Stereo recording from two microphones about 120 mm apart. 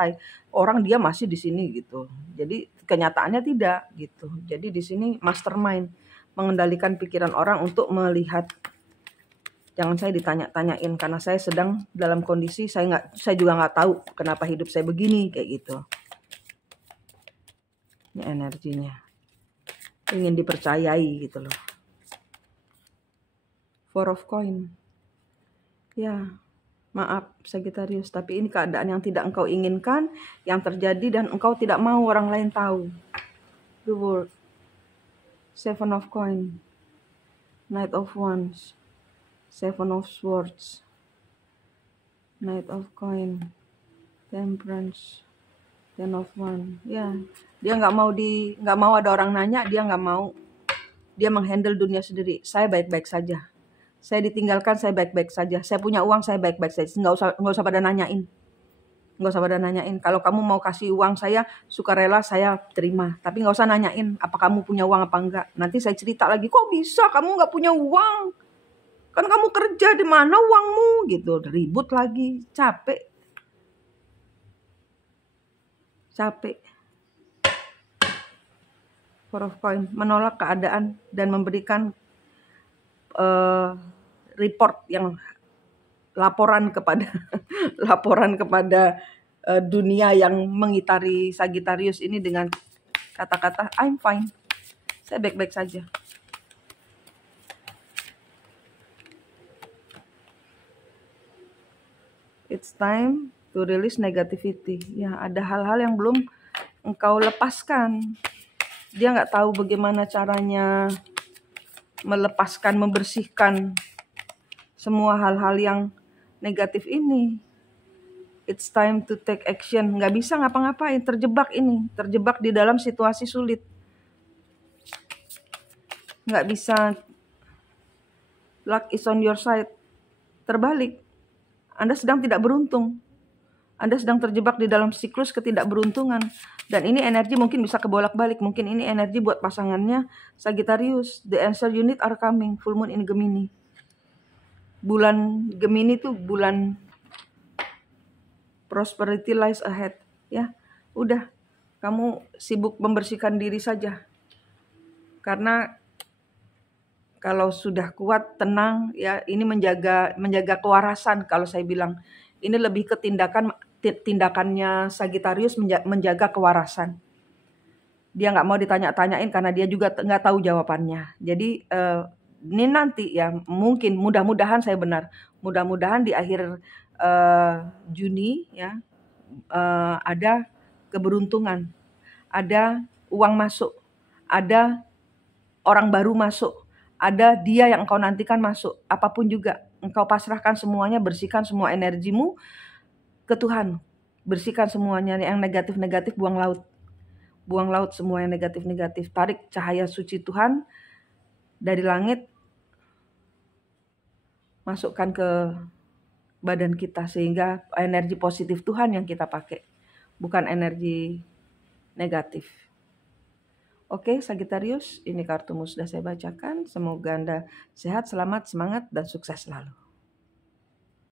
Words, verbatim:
orang dia masih di sini gitu. Jadi kenyataannya tidak gitu. Jadi di sini mastermind mengendalikan pikiran orang untuk melihat. Jangan saya ditanya-tanyain karena saya sedang dalam kondisi saya nggak, saya juga nggak tahu kenapa hidup saya begini kayak gitu. Ini energinya, ingin dipercayai gitu loh. Four of Coin, ya maaf Sagittarius, tapi ini keadaan yang tidak engkau inginkan yang terjadi dan engkau tidak mau orang lain tahu. The World, Seven of Coin, Knight of Wands, Seven of Swords, Knight of Coin, Temperance, Ten of Wands. Ya, dia nggak mau di, nggak mau ada orang nanya, dia nggak mau, dia menghandle dunia sendiri. Saya baik-baik saja, saya ditinggalkan, saya baik-baik saja, saya punya uang, saya baik-baik saja. Nggak usah, nggak usah pada nanyain, nggak usah pada nanyain. Kalau kamu mau kasih uang saya, sukarela saya terima, tapi nggak usah nanyain apa kamu punya uang apa enggak. Nanti saya cerita lagi, kok bisa kamu nggak punya uang? Kan kamu kerja, di mana uangmu gitu, ribut lagi, capek. Capek. Four of Coin, menolak keadaan dan memberikan uh, report yang laporan kepada laporan kepada uh, dunia yang mengitari Sagittarius ini dengan kata-kata I'm fine. Saya baik-baik saja. It's time to release negativity. Ya, ada hal-hal yang belum engkau lepaskan. Dia nggak tahu bagaimana caranya melepaskan, membersihkan semua hal-hal yang negatif ini. It's time to take action. Nggak bisa ngapa-ngapain, terjebak ini. Terjebak di dalam situasi sulit. Nggak bisa. Luck is on your side. Terbalik. Anda sedang tidak beruntung. Anda sedang terjebak di dalam siklus ketidakberuntungan. Dan ini energi mungkin bisa kebolak-balik. Mungkin ini energi buat pasangannya Sagittarius. The answer you need are coming. Full moon in Gemini. Bulan Gemini tuh bulan prosperity lies ahead. Ya, udah. Kamu sibuk membersihkan diri saja. Karena kalau sudah kuat, tenang, ya ini menjaga menjaga kewarasan. Kalau saya bilang ini lebih ke tindakan tindakannya Sagittarius menjaga kewarasan. Dia nggak mau ditanya-tanyain karena dia juga nggak tahu jawabannya. Jadi eh, ini nanti ya mungkin mudah-mudahan saya benar. Mudah-mudahan di akhir eh, Juni ya eh, ada keberuntungan, ada uang masuk, ada orang baru masuk. Ada dia yang engkau nantikan masuk. Apapun juga. Engkau pasrahkan semuanya. Bersihkan semua energimu ke Tuhan. Bersihkan semuanya. Yang negatif-negatif buang laut. Buang laut semua yang negatif-negatif. Tarik cahaya suci Tuhan dari langit. Masukkan ke badan kita. Sehingga energi positif Tuhan yang kita pakai. Bukan energi negatif. Oke, Sagittarius, ini kartumu sudah saya bacakan. Semoga Anda sehat, selamat, semangat, dan sukses selalu.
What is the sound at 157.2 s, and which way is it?
Speech, 5° right (ahead or behind).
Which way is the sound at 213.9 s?
15° right (ahead or behind).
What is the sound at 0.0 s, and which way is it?
Speech, 20° right (ahead or behind).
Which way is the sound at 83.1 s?
20° right (ahead or behind).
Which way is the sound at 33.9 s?
25° right (ahead or behind).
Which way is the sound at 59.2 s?
25° right (ahead or behind).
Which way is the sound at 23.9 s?
40° right (ahead or behind).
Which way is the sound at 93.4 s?
20° right (ahead or behind).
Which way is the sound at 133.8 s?
15° right (ahead or behind).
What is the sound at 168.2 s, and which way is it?
A woman's voice, 15° right (ahead or behind).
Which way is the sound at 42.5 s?
25° right (ahead or behind).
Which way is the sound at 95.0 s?
10° right (ahead or behind).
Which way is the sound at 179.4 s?
15° right (ahead or behind).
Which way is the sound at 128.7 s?
15° right (ahead or behind).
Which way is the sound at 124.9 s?
Centre (ahead or behind).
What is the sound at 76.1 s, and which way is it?
Speech, 25° right (ahead or behind).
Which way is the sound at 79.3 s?
25° right (ahead or behind).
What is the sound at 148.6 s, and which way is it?
A woman's voice, 20° right (ahead or behind).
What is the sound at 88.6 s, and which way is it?
Speech, 45° right (ahead or behind).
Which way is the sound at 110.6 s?
25° right (ahead or behind).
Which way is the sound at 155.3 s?
5° left (ahead or behind).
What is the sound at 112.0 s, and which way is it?
Speech, centre (ahead or behind).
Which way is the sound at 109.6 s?
40° right (ahead or behind).